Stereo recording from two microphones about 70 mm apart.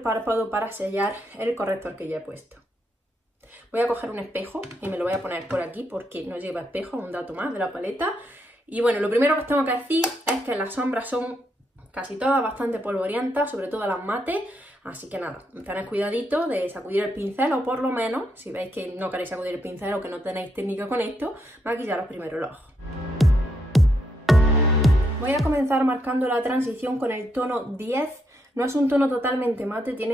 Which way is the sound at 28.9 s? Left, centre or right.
Right.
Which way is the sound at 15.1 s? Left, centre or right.
Right.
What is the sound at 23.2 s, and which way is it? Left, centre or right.
Music, centre.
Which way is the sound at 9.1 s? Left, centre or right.
Right.